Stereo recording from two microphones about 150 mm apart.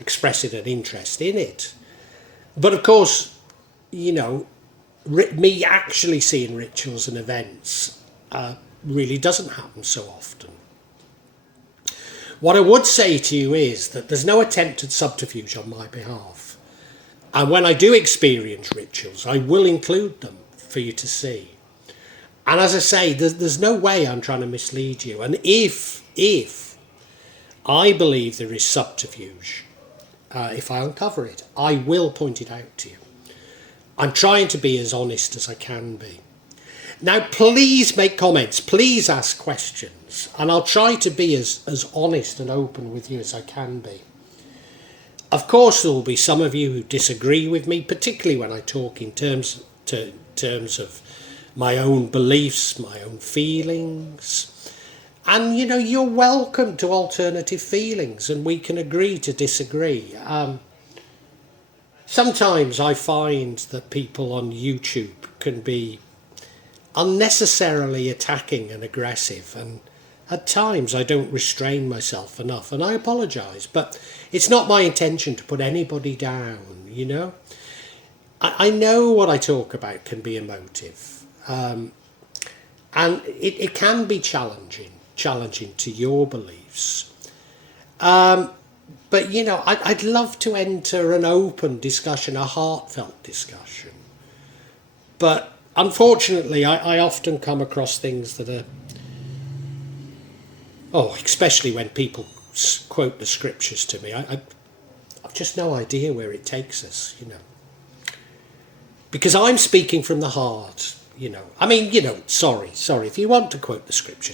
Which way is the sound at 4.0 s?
45° right (ahead or behind).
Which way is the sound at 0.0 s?
45° right (ahead or behind).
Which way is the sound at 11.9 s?
45° right (ahead or behind).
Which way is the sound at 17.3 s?
40° right (ahead or behind).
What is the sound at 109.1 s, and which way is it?
Speech, 40° right (ahead or behind).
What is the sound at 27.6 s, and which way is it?
Speech, 50° right (ahead or behind).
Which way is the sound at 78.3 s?
45° right (ahead or behind).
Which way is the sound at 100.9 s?
50° right (ahead or behind).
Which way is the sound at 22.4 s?
40° right (ahead or behind).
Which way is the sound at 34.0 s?
45° right (ahead or behind).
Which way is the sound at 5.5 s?
50° right (ahead or behind).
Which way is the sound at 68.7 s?
50° right (ahead or behind).